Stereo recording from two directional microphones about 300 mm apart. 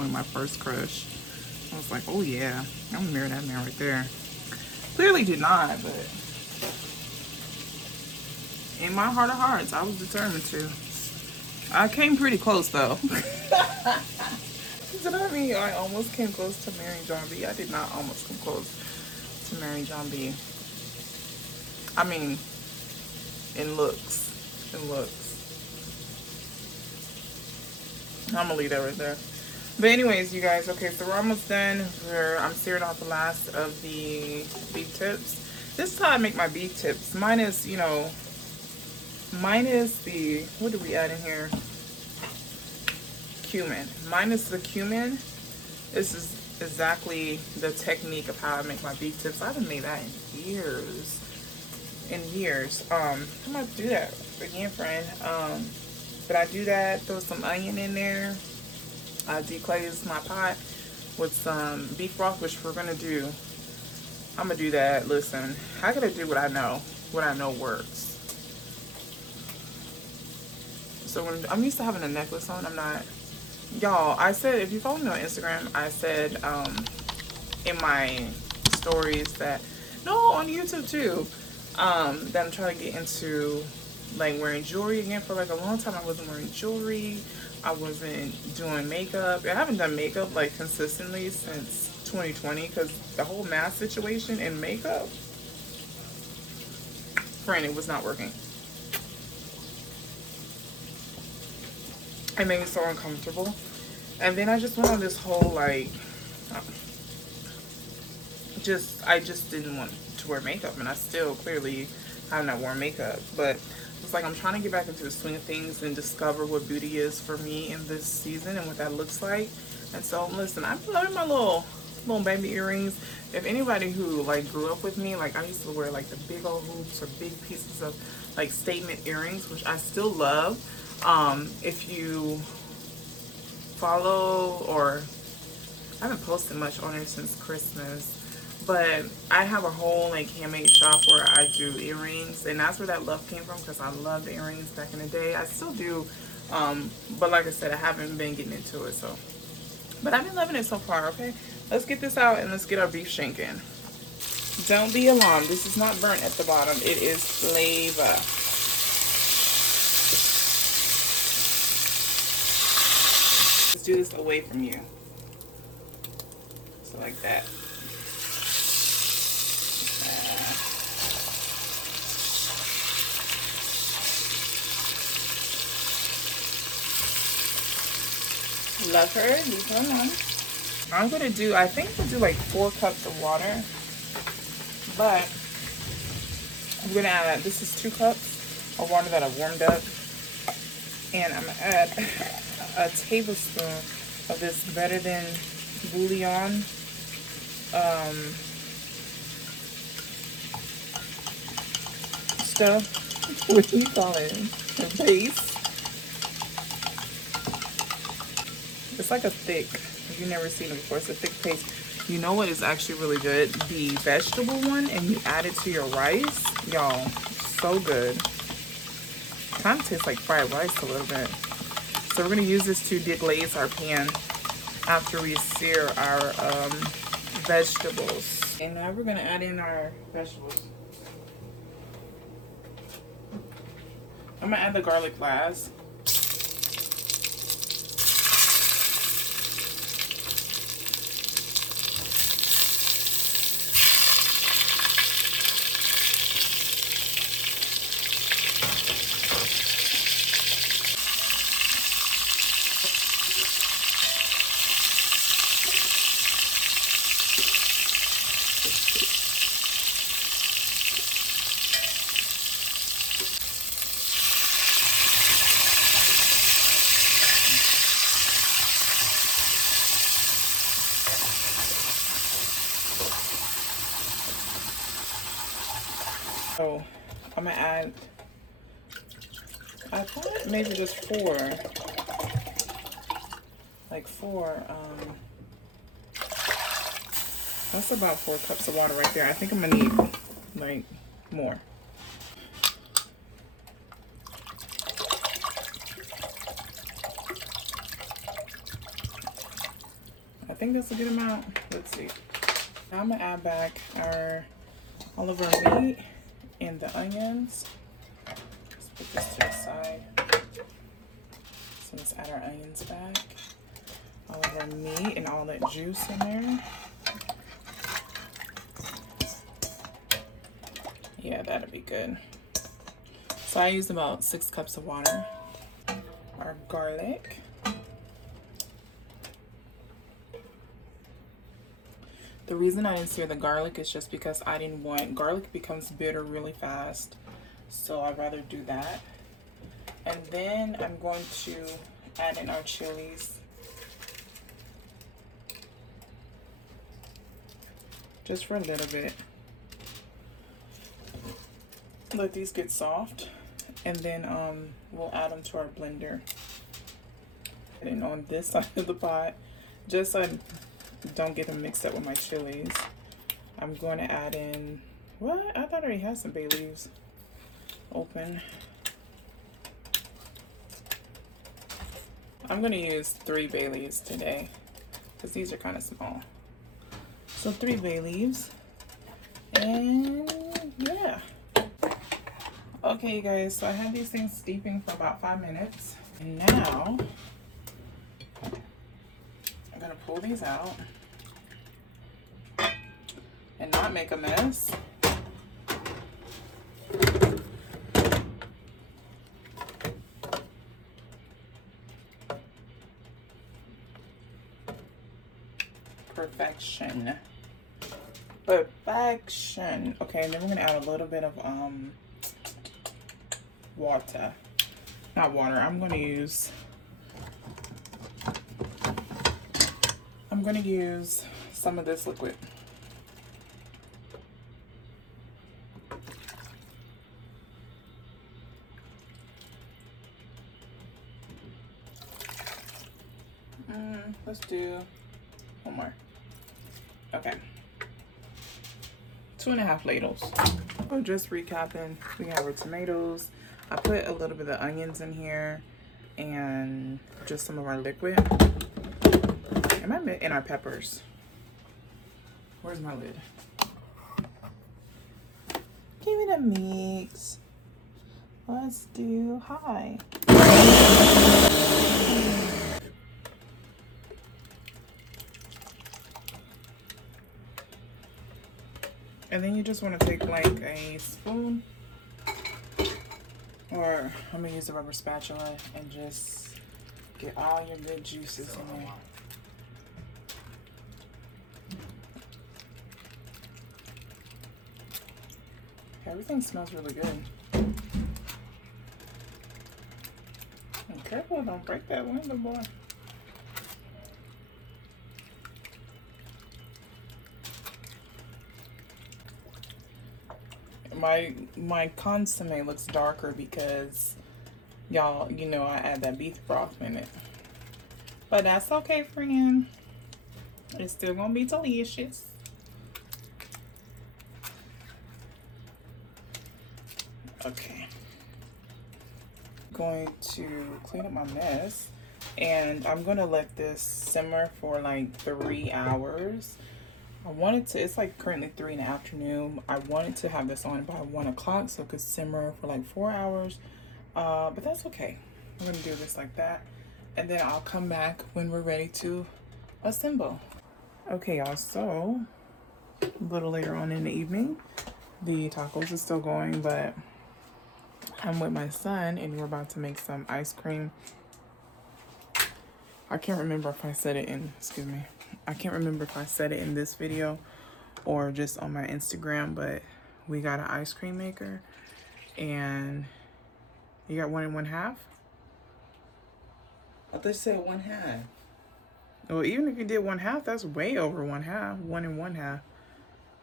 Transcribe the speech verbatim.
one of my first crush. I was like, oh yeah, I'm gonna marry that man right there. Clearly did not, but in my heart of hearts, I was determined to. I came pretty close though. Did I mean I almost came close to marrying John B? I did not almost come close to marrying John B. I mean, in looks. In looks. I'm gonna leave that right there. But anyways, you guys, okay, so we're almost done. We're, I'm searing off the last of the beef tips. This is how I make my beef tips. Minus, you know, minus the, what do we add in here? Cumin. Minus the cumin. This is exactly the technique of how I make my beef tips. I haven't made that in years. In years. Um, I'm about to do that again, friend. Um, but I do that, throw some onion in there. I deglaze my pot with some beef broth, which we're gonna do. I'm gonna do that. Listen, I gotta do what I know, what I know works. So when I'm used to having a necklace on, I'm not. Y'all, I said, if you follow me on Instagram, I said um, in my stories that, no, on YouTube too, um, that I'm trying to get into like wearing jewelry again. For like a long time I wasn't wearing jewelry. I wasn't doing makeup. I haven't done makeup like consistently since twenty twenty because the whole mask situation and makeup, friend, it was not working. It made me so uncomfortable. And then I just went on this whole like, just, I just didn't want to wear makeup. And I still clearly have not worn makeup. But it's like I'm trying to get back into the swing of things and discover what beauty is for me in this season and what that looks like. And so listen, I'm loving my little little baby earrings. If anybody who like grew up with me, like I used to wear like the big old hoops or big pieces of like statement earrings, which I still love. Um, if you follow, or I haven't posted much on it since Christmas, but I have a whole like handmade shop where I do earrings, and that's where that love came from, because I loved earrings back in the day. I still do, um, but like I said, I haven't been getting into it, so, but I've been loving it so far. Okay, let's get this out and let's get our beef shank in. Don't be alarmed, this is not burnt at the bottom, it is flavor. Let's do this away from you, so like that. Love her, leave her alone. I'm gonna do, I think we'll do like four cups of water, but I'm gonna add, this is two cups of water that I've warmed up, and I'm gonna add a tablespoon of this Better Than Bouillon. Um, stuff. What do you call it? A base. It's like a thick, if you've never seen it before, it's a thick paste. You know what is actually really good? The vegetable one, and you add it to your rice. Y'all, so good. Kind of tastes like fried rice a little bit. So we're going to use this to deglaze our pan after we sear our um, vegetables. And now we're going to add in our vegetables. I'm going to add the garlic last. So I'm gonna add, I thought maybe just four, like four, um, that's about four cups of water right there. I think I'm gonna need like more. I think that's a good amount. Let's see. Now I'm gonna add back our all of our meat and the onions. Let's put this to the side. So let's add our onions back. All of our meat and all that juice in there. Yeah, that'll be good. So I used about six cups of water. Our garlic. The reason I didn't sear the garlic is just because I didn't want, garlic becomes bitter really fast. So I'd rather do that. And then I'm going to add in our chilies. Just for a little bit. Let these get soft. And then um, we'll add them to our blender. And on this side of the pot, just so I don't get them mixed up with my chilies, I'm going to add in, what? I thought I already had some bay leaves open. I'm going to use three bay leaves today because these are kind of small. So three bay leaves. And yeah. Okay, you guys, so I had these things steeping for about five minutes. And now I'm going to pull these out and not make a mess. Perfection. Perfection. Okay, and then we're going to add a little bit of um water. Not water. I'm going to use I'm going to use some of this liquid. Mm, let's do one more. Okay. Two and a half ladles. So just recapping, we have our tomatoes. I put a little bit of onions in here and just some of our liquid. Am I in our peppers? Where's my lid? Give it a mix. Let's do high. And then you just want to take like a spoon, or I'm going to use a rubber spatula and just get all your good juices in there. Everything smells really good. And careful, don't break that window, boy. My my consomme looks darker because y'all, you know, I add that beef broth in it. But that's okay, friend. It's still gonna be delicious. Okay. Going to clean up my mess, and I'm gonna let this simmer for like three hours. I wanted to, it's like currently three in the afternoon. I wanted to have this on by one o'clock so it could simmer for like four hours. Uh, but that's okay. We're gonna do this like that. And then I'll come back when we're ready to assemble. Okay, y'all, so a little later on in the evening, the tacos are still going, but I'm with my son and we're about to make some ice cream. I can't remember if I said it in, excuse me. I can't remember if I said it in this video or just on my Instagram, but we got an ice cream maker, and you got one and one half? I thought you said one half. Well, even if you did one half, that's way over one half. One and one half.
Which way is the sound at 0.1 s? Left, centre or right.
Centre.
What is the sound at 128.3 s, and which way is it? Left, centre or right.
Speech, centre.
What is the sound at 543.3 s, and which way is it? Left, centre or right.
Speech, centre.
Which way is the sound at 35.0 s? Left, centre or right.
Centre.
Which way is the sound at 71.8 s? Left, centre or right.
Centre.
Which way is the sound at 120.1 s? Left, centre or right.
Centre.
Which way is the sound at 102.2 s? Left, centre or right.
Centre.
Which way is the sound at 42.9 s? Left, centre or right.
Centre.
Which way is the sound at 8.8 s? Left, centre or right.
Centre.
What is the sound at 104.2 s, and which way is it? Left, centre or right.
Speech, centre.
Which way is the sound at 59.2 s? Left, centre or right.
Centre.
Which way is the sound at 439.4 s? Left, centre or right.
Left.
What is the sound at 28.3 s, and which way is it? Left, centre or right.
Speech, centre.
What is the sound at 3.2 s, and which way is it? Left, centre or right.
Speech, centre.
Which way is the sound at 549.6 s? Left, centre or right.
Centre.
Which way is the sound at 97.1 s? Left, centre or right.
Centre.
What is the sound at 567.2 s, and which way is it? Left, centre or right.
Speech, left.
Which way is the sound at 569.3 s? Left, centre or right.
Centre.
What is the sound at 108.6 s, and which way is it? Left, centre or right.
Speech, centre.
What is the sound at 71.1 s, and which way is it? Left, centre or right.
Speech, centre.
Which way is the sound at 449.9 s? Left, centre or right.
Centre.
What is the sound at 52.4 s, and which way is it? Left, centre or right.
Speech, centre.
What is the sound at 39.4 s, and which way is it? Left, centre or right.
Speech, centre.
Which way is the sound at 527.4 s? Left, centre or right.
Left.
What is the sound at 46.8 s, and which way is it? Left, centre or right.
Speech, centre.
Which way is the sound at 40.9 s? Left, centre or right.
Centre.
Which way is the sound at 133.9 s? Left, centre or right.
Centre.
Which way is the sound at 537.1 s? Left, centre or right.
Left.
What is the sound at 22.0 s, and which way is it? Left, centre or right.
Speech, centre.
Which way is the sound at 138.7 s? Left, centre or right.
Centre.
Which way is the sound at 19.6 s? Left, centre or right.
Centre.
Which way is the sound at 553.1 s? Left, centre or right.
Centre.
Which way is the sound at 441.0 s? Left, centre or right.
Centre.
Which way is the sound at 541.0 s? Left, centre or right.
Centre.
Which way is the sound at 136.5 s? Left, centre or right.
Centre.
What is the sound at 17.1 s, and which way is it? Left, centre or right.
Speech, centre.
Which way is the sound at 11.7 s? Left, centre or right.
Centre.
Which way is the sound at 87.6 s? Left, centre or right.
Centre.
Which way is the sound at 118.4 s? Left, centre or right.
Centre.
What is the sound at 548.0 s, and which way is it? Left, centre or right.
Speech, centre.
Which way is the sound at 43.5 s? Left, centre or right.
Centre.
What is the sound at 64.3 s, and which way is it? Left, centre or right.
Speech, centre.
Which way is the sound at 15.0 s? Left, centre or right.
Centre.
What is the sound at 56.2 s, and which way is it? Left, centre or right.
Speech, centre.